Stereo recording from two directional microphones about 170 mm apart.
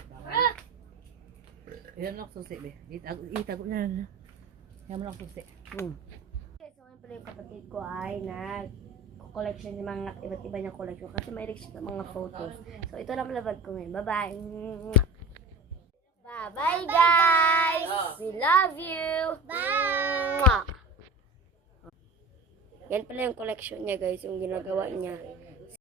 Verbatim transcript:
Iyan lang susi, be. Itago, itago na na. Iyan lang susi. Hmm. Okay, so ngayon pala yung kapatid ko ay nag-collection ng mga iba't iba niyang collection kasi may reaction ng mga photos. So ito lang pala vlog ko ngayon. Bye-bye! Bye-bye guys! We love you! Bye! Yan pala yung collection niya guys, yung ginagawa niya.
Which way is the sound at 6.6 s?
5° left (ahead or behind).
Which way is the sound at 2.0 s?
65° right (ahead or behind).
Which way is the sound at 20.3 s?
5° left (ahead or behind).